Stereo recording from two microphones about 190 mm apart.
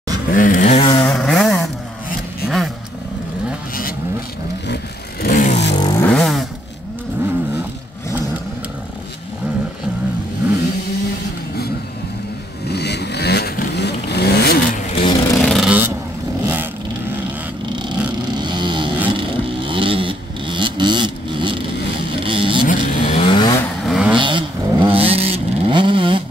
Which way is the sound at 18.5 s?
25° right (ahead or behind).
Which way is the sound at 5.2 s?
45° left (ahead or behind).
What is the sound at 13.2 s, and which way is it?
Vehicle, 60° left (ahead or behind).